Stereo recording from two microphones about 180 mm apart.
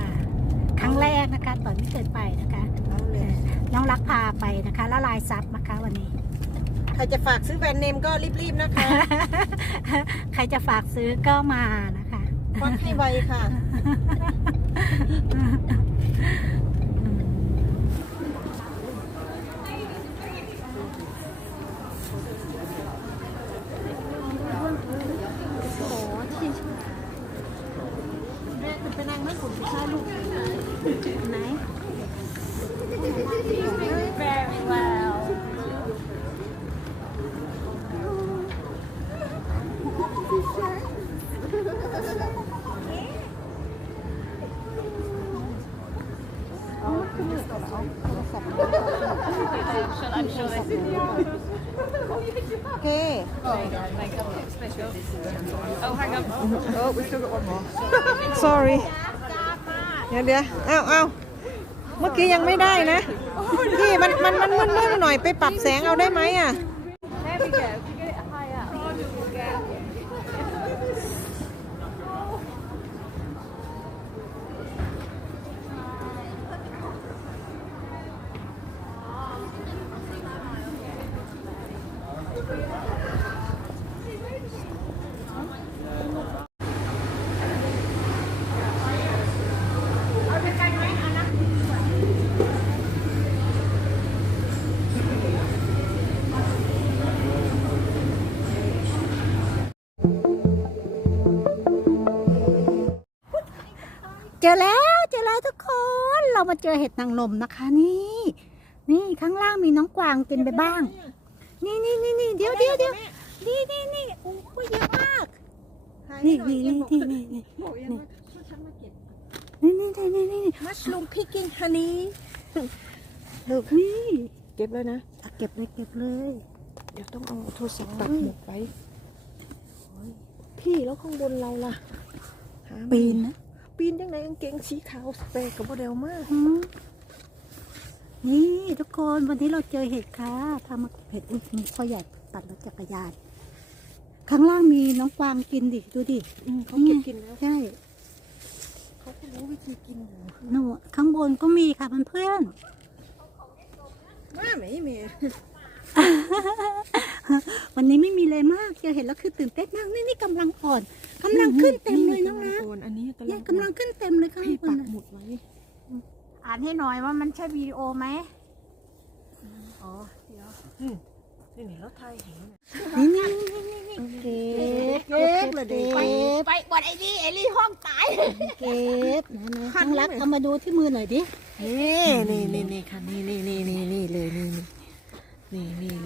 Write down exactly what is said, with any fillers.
ครั้งแรกนะคะตอนไม่เคยไปนะคะน้องรักพาไปนะคะละลายซับนะคะวันนี้ใครจะฝากซื้อแบรนด์เนมก็รีบๆนะคะใครจะฝากซื้อก็มานะคะควักให้ไวค่ะVery well. โอเค Oh, hang on. Oh, we still got one more. Sorry. เดี๋ยวเดี๋ยวอ้าวอ้าวเมื่อกี้ยังไม่ได้นะพี่มันมันมันมืดๆหน่อยไปปรับแสงเอาได้ไหมอ่ะเจอแล้วเจอแล้วทุกคนเรามาเจอเห็ดนางรมนะคะนี่นี่ข้างล่างมีน้องกวางกินไปบ้างนี่นี่นี่นี่เดี๋ยวเดี๋ยวเดี๋ยวนี่นี่นี่โอ้ยเยอะมากนี่นี่นี่นี่นี่นี่นี่นี่นี่นี่มัชลูมพิกกิ้งฮันนี่ลูกนี่เก็บเลยนะเก็บเลยเก็บเลยเดี๋ยวต้องเอาโทรศัพท์ปักหมดไปพี่แล้วข้างบนเราล่ะปีนนะปีนยังไงกางเกงสีขาวสเปรย์กับโมเดลมากนี่ทุกคนวันนี้เราเจอเห็ดค่ะทำมาเห็ดอุ้ยนี่พ่อใหญ่ปั่นรถจักรยานข้างล่างมีน้องกวางกินดิดูดิเขาเก็บกินแล้วใช่เขาก็รู้วิธีกินอยู่หนูข้างบนก็มีค่ะเพื่อนๆมาไหมเมย์วันนี้ไม่มีเลยมากเจอเห็นแล้วคือตื่นเต้นมากนี่นี่กำลังอ่อนกำลังขึ้นเต็มเลยน้องนะอันนี้กำลังขึ้นเต็มเลยข้างบนหมดไว้อ่านให้หน่อยว่ามันใช่วิดีโอไหมอ๋อเดี๋ยวนี่นี่แล้วไทยเห็นนี่นี่นี่นี่เก็บเก็บเลยเด็กไปบอดไอ้นี่ไอ้นี่ห้องตายเก็บนะนะน้องรักเอามาดูที่มือหน่อยดินี่นี่นี่นี่ค่ะนี่นี่นี่นี่นี่เลยนี่นี่นี่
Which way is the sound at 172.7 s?
15° right (ahead or behind).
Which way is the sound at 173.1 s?
35° right (ahead or behind).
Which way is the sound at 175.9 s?
35° right (ahead or behind).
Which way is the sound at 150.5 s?
15° right (ahead or behind).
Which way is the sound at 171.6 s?
Centre (ahead or behind).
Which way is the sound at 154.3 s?
55° right (ahead or behind).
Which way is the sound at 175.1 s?
15° right (ahead or behind).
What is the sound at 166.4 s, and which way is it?
Speech, 20° right (ahead or behind).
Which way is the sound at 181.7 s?
20° left (ahead or behind).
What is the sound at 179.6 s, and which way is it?
A woman's voice, 20° right (ahead or behind).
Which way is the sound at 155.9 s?
10° right (ahead or behind).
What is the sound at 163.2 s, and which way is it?
Speech, 50° right (ahead or behind).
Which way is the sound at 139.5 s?
10° right (ahead or behind).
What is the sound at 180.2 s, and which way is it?
Music, 35° right (ahead or behind).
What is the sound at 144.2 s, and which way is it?
Speech, 25° right (ahead or behind).